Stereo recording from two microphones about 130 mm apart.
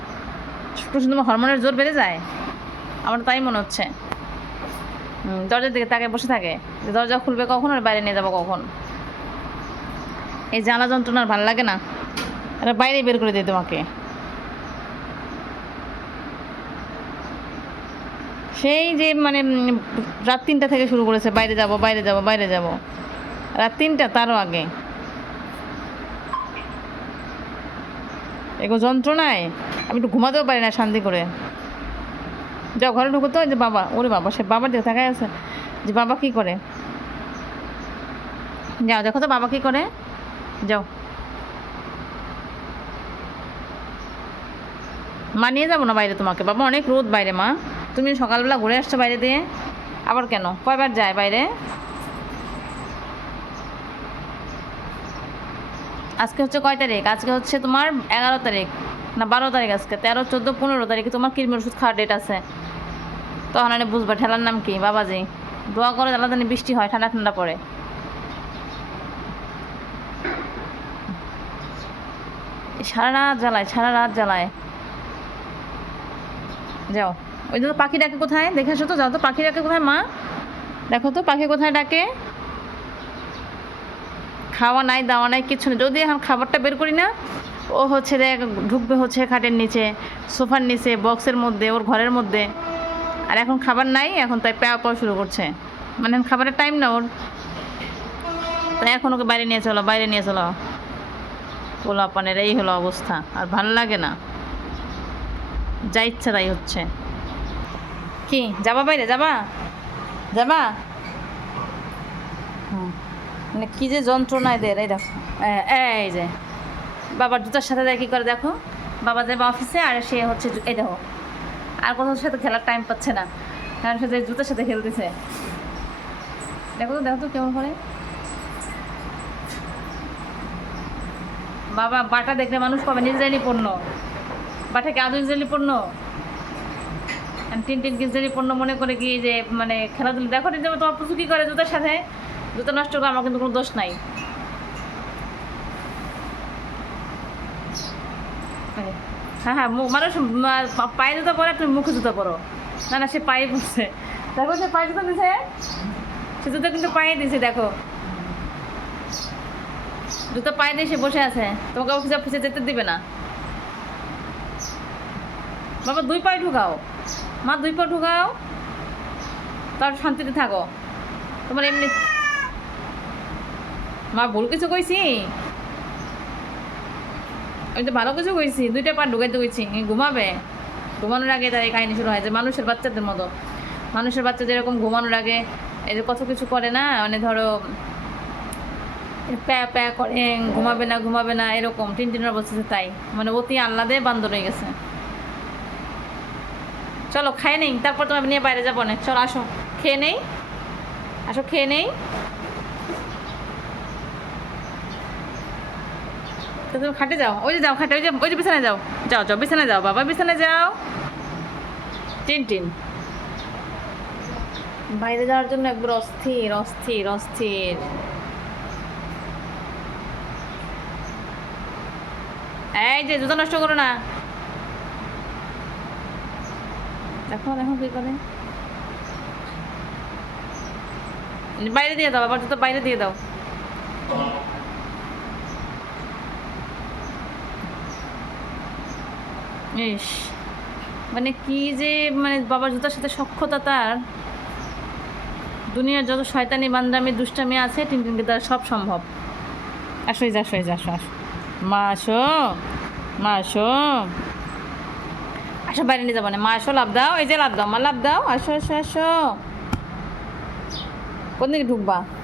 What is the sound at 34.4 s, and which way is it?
Speech, 10° left (ahead or behind).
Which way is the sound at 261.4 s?
10° left (ahead or behind).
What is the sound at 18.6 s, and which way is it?
A woman's voice, 10° left (ahead or behind).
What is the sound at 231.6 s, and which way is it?
Speech, 5° left (ahead or behind).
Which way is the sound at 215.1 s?
20° left (ahead or behind).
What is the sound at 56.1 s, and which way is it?
A woman's voice, 20° left (ahead or behind).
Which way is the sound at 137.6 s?
5° left (ahead or behind).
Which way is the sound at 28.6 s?
15° left (ahead or behind).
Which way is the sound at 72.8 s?
15° left (ahead or behind).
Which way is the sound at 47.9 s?
20° left (ahead or behind).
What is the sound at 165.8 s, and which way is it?
A woman's voice, 15° left (ahead or behind).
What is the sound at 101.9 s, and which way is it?
A woman's voice, 15° left (ahead or behind).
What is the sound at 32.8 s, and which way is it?
Speech, 15° left (ahead or behind).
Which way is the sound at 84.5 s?
10° left (ahead or behind).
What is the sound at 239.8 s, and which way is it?
A woman's voice, 10° left (ahead or behind).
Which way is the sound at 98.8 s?
15° left (ahead or behind).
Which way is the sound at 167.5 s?
15° left (ahead or behind).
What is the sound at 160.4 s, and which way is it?
A woman's voice, 10° left (ahead or behind).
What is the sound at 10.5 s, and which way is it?
A woman's voice, 15° left (ahead or behind).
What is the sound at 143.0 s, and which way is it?
A woman's voice, centre (ahead or behind).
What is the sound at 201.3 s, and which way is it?
Speech, centre (ahead or behind).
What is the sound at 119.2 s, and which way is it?
A woman's voice, 15° left (ahead or behind).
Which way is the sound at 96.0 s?
15° left (ahead or behind).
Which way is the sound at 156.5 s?
10° left (ahead or behind).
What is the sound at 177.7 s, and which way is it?
A woman's voice, 15° left (ahead or behind).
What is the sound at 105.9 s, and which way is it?
A woman's voice, 20° left (ahead or behind).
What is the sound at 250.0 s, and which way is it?
A woman's voice, 20° left (ahead or behind).